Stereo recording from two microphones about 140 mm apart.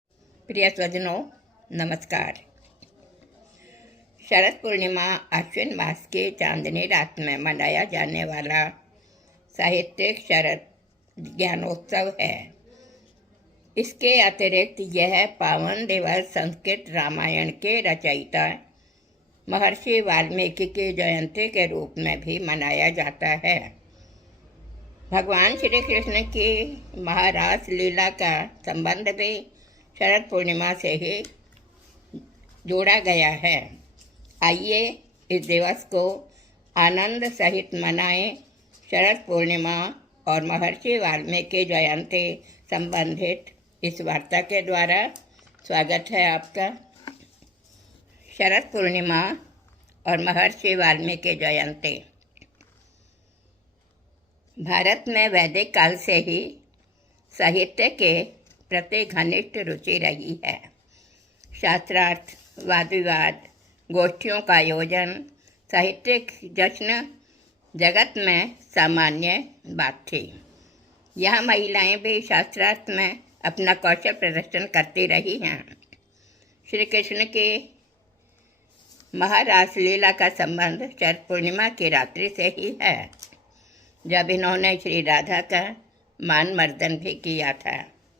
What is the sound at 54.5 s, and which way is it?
Speech, 15° right (ahead or behind).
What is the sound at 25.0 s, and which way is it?
Speech, 20° right (ahead or behind).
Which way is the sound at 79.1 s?
20° right (ahead or behind).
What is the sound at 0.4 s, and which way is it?
Speech, 20° right (ahead or behind).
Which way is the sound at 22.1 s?
20° right (ahead or behind).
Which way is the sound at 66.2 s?
20° right (ahead or behind).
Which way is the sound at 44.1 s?
25° right (ahead or behind).